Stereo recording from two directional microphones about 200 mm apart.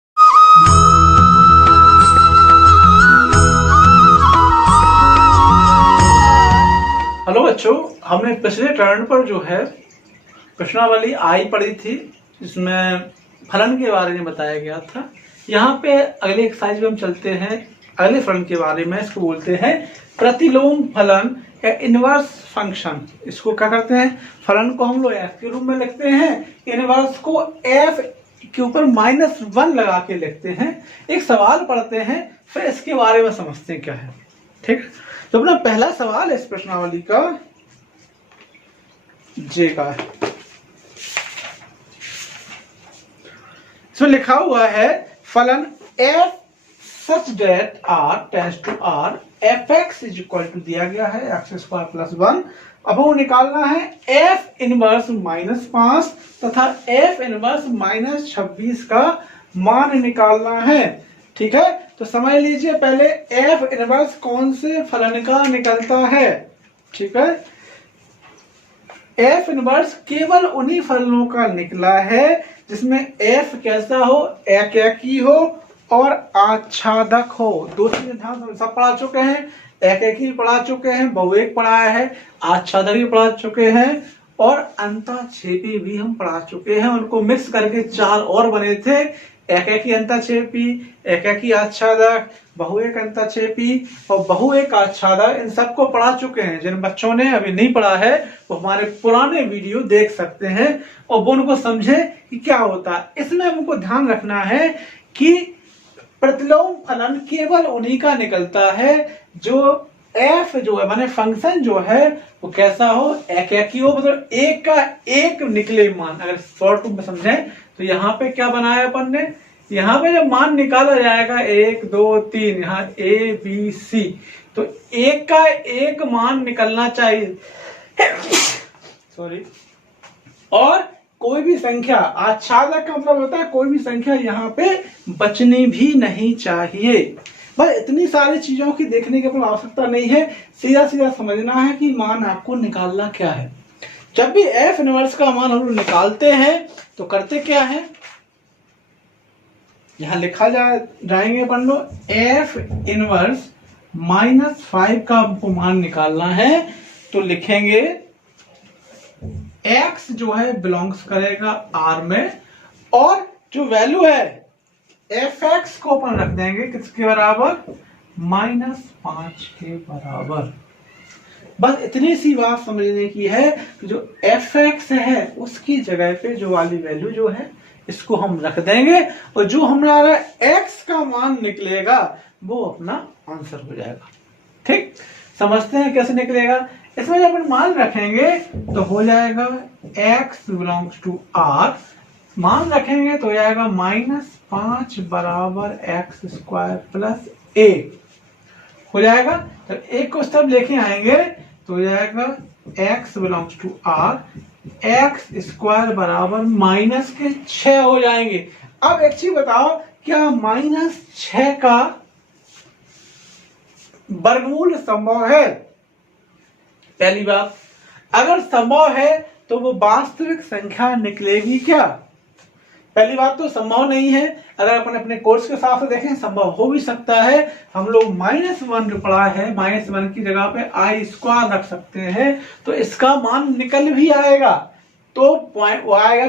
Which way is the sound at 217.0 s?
10° right (ahead or behind).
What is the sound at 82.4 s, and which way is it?
Speech, centre (ahead or behind).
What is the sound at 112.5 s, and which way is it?
Speech, 25° right (ahead or behind).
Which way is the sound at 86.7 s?
15° right (ahead or behind).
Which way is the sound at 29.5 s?
Centre (ahead or behind).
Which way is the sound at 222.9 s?
15° left (ahead or behind).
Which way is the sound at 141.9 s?
30° left (ahead or behind).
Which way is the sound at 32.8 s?
Centre (ahead or behind).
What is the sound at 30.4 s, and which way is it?
Speech, 15° right (ahead or behind).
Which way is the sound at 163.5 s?
35° left (ahead or behind).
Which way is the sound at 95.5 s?
15° left (ahead or behind).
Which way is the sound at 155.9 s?
30° left (ahead or behind).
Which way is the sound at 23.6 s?
5° left (ahead or behind).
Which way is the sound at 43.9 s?
Centre (ahead or behind).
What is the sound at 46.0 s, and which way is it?
Speech, 15° left (ahead or behind).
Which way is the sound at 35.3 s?
20° left (ahead or behind).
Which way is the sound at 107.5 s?
25° left (ahead or behind).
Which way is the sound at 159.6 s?
20° left (ahead or behind).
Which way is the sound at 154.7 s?
20° left (ahead or behind).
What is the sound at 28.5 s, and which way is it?
Speech, 15° left (ahead or behind).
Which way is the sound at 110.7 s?
Centre (ahead or behind).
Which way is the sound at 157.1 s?
40° left (ahead or behind).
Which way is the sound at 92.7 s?
15° left (ahead or behind).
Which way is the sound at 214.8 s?
10° right (ahead or behind).